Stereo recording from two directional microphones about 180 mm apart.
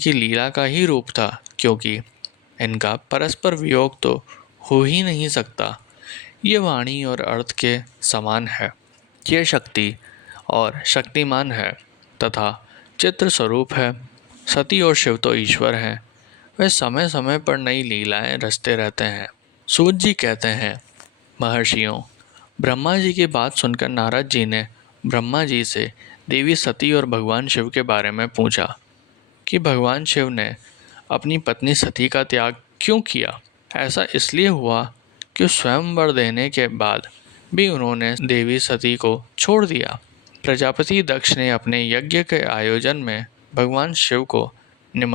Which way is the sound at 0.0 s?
55° left (ahead or behind).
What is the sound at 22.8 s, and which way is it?
Speech, 55° left (ahead or behind).